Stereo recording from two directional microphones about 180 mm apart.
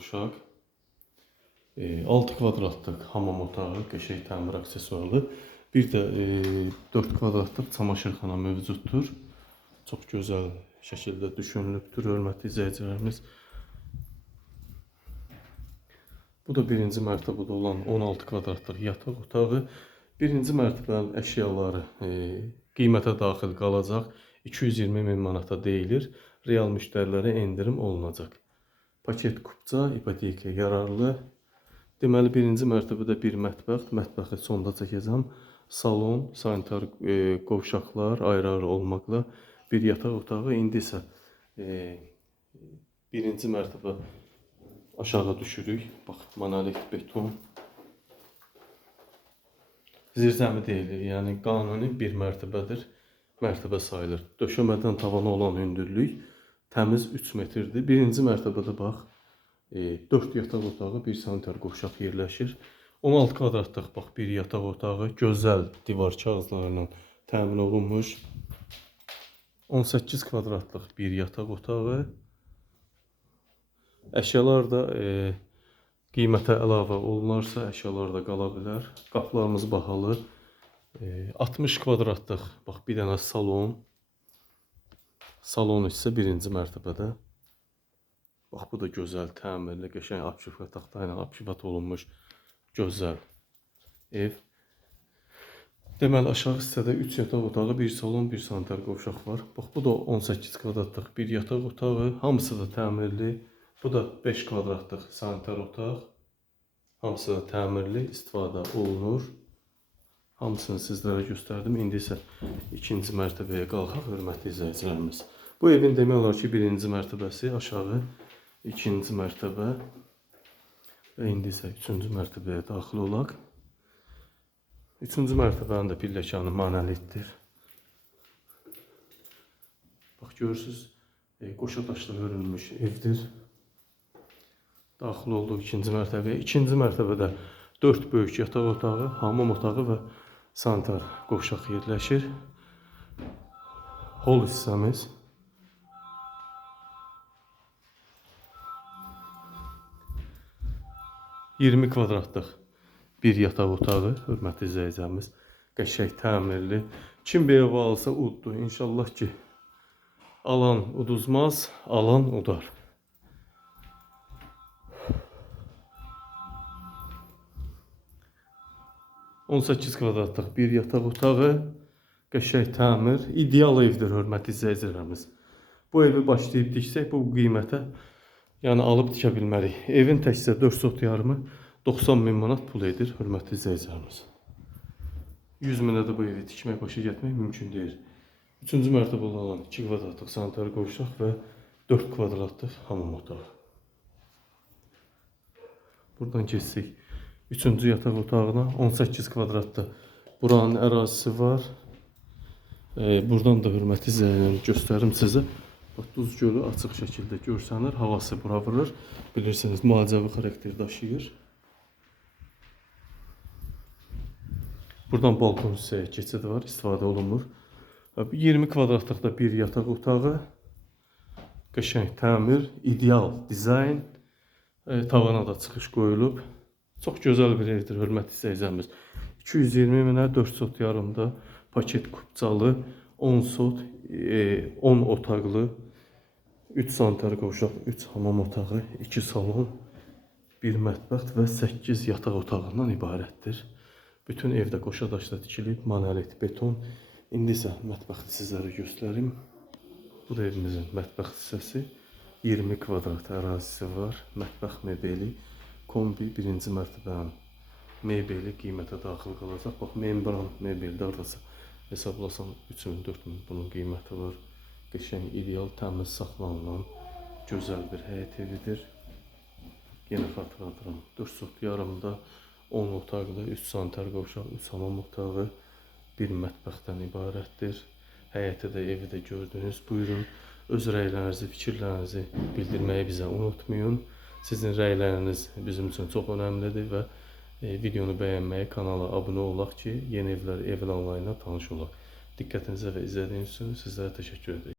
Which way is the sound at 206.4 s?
20° left (ahead or behind).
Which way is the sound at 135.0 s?
Centre (ahead or behind).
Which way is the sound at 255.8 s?
25° right (ahead or behind).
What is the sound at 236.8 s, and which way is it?
Speech, 15° right (ahead or behind).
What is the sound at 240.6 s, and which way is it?
Speech, 15° left (ahead or behind).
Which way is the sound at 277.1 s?
5° left (ahead or behind).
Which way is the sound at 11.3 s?
20° right (ahead or behind).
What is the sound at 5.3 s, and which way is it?
Speech, 50° right (ahead or behind).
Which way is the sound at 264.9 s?
25° left (ahead or behind).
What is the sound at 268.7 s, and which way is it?
Speech, 10° right (ahead or behind).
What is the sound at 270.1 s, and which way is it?
Speech, 10° right (ahead or behind).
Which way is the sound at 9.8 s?
30° right (ahead or behind).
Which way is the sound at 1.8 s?
40° right (ahead or behind).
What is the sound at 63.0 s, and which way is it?
Speech, centre (ahead or behind).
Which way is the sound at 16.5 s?
20° right (ahead or behind).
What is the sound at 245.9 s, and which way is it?
Speech, 20° right (ahead or behind).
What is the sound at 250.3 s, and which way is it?
Speech, 5° left (ahead or behind).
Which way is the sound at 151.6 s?
Centre (ahead or behind).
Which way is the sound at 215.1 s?
10° right (ahead or behind).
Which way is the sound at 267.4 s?
Centre (ahead or behind).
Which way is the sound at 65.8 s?
35° right (ahead or behind).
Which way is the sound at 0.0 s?
5° right (ahead or behind).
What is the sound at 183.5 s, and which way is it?
Speech, 20° right (ahead or behind).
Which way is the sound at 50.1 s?
5° left (ahead or behind).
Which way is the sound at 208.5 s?
15° right (ahead or behind).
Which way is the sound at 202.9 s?
35° right (ahead or behind).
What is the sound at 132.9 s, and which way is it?
Speech, 20° right (ahead or behind).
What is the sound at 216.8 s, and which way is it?
Speech, 15° left (ahead or behind).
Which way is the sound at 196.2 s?
5° right (ahead or behind).